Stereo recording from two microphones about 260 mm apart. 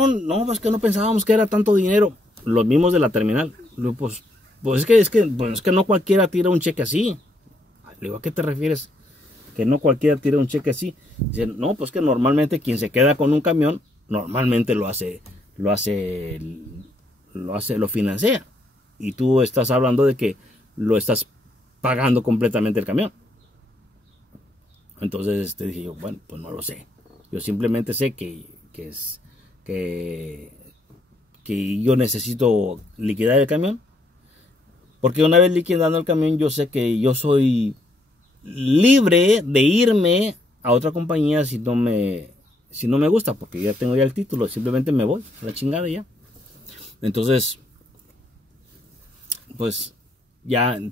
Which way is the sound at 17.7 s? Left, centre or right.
Centre.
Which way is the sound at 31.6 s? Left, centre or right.
Centre.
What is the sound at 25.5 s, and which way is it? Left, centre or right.
Speech, centre.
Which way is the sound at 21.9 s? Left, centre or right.
Centre.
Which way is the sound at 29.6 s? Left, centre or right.
Centre.